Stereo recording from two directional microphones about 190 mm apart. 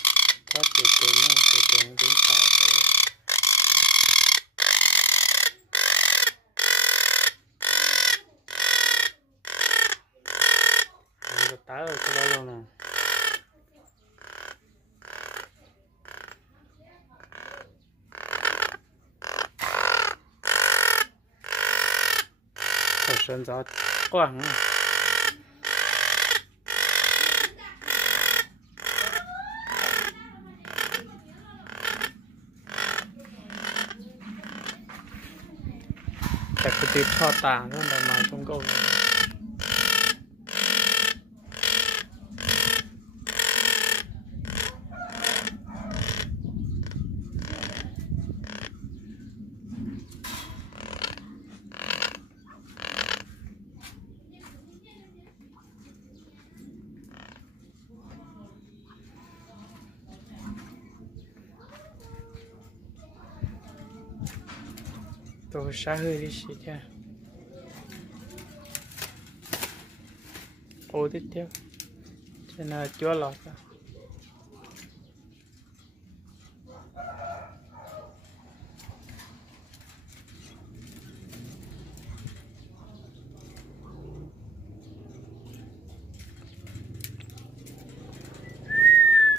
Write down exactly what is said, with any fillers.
thoát từ từ nó từ từ nó đến tỏ rồi tá ở cái đó luôn nè. Ở sân gió quảngแต่คือติดทอดตาเรื่องใบไม้ตรงก้นtôi xa hơi đi xịt nha. Ô tiếp theo cho nên chúa lọt ra.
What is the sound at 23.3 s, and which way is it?
Speech, 15° left (ahead or behind).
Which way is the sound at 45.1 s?
15° left (ahead or behind).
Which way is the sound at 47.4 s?
15° left (ahead or behind).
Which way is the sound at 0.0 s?
10° left (ahead or behind).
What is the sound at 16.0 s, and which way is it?
Crow, 10° left (ahead or behind).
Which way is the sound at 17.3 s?
10° left (ahead or behind).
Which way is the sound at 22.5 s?
Centre (ahead or behind).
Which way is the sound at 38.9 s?
5° left (ahead or behind).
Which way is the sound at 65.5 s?
Centre (ahead or behind).